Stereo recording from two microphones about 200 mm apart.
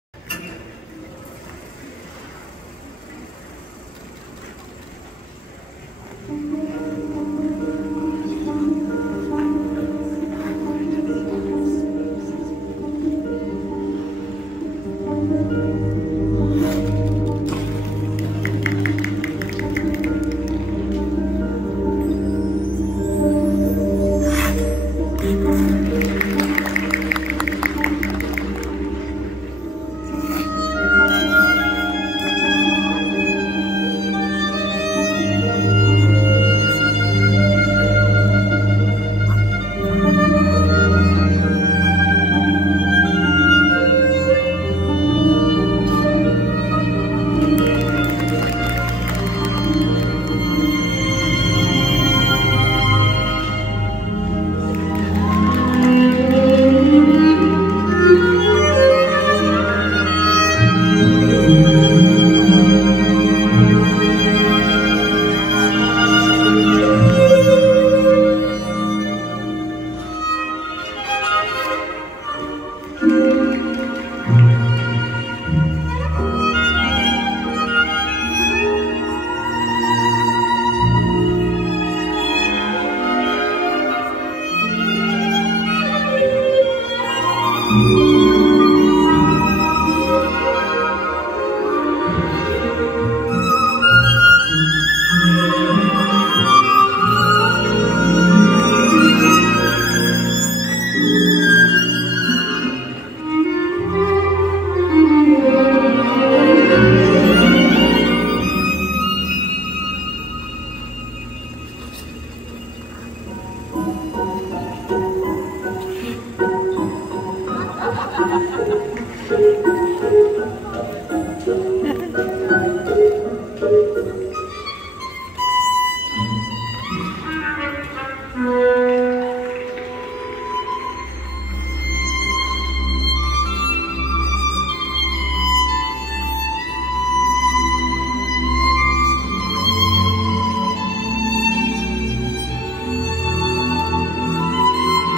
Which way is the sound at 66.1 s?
10° right (ahead or behind).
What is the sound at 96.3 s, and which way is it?
Music, 5° left (ahead or behind).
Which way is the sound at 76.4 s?
5° left (ahead or behind).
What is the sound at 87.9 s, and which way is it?
Music, 25° left (ahead or behind).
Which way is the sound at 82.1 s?
30° left (ahead or behind).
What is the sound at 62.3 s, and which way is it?
Music, 15° right (ahead or behind).